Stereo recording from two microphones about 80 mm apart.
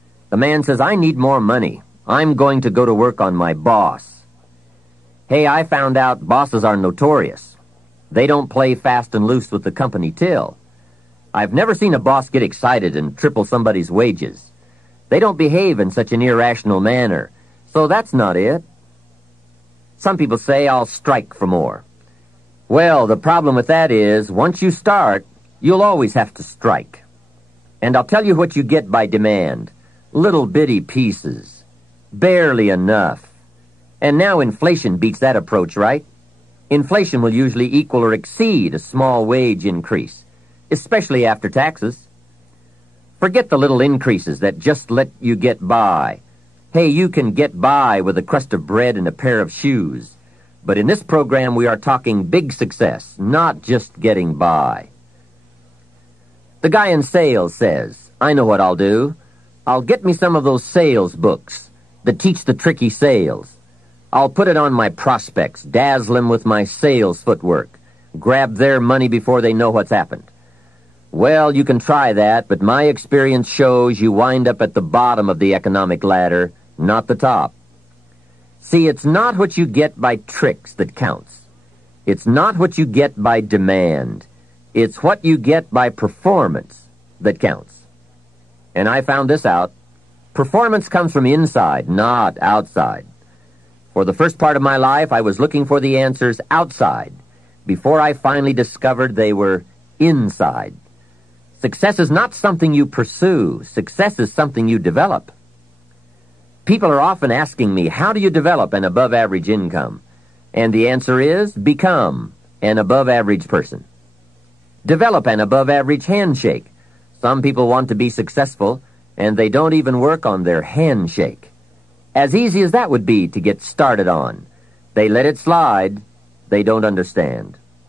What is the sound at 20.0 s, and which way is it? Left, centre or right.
Speech, right.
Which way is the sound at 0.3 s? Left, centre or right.
Right.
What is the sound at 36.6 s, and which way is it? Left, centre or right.
Speech, right.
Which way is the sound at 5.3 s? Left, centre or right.
Right.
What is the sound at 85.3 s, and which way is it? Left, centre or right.
A man's voice, centre.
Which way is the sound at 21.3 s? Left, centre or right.
Centre.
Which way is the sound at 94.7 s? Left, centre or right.
Right.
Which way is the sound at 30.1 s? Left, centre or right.
Right.